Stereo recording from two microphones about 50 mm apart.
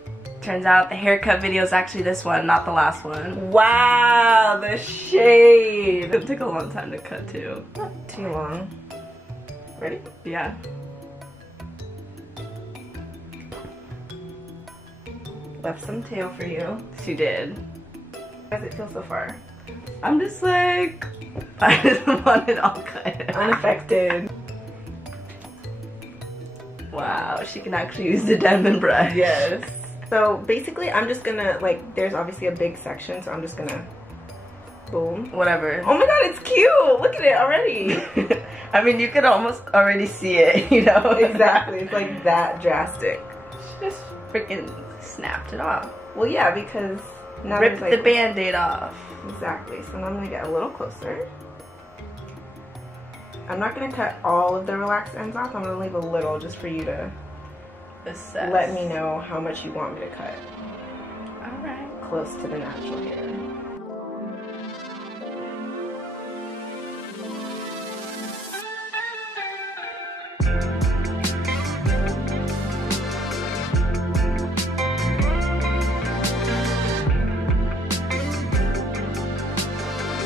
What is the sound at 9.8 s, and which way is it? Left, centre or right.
Speech, centre.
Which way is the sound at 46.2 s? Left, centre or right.
Left.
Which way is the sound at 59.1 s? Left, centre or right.
Left.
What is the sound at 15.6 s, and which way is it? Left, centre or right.
Speech, right.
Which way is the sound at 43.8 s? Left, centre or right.
Centre.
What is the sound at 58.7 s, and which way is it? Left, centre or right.
Speech, left.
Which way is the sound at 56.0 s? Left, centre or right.
Left.